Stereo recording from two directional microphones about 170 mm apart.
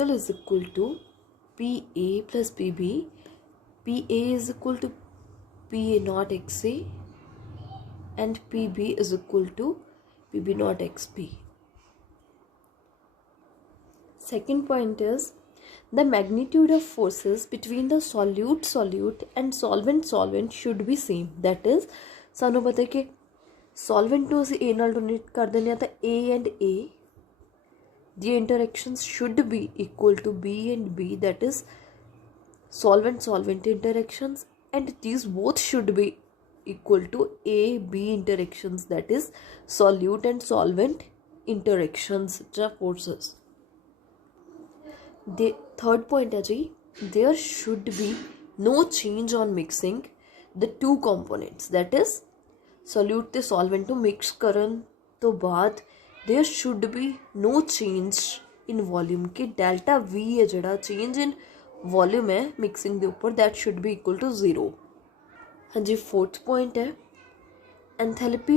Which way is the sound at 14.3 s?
40° left (ahead or behind).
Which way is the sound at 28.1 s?
40° left (ahead or behind).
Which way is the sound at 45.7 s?
40° left (ahead or behind).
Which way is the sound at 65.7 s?
40° left (ahead or behind).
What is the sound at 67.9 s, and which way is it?
Speech, 45° left (ahead or behind).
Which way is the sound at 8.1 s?
45° left (ahead or behind).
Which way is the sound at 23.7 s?
35° left (ahead or behind).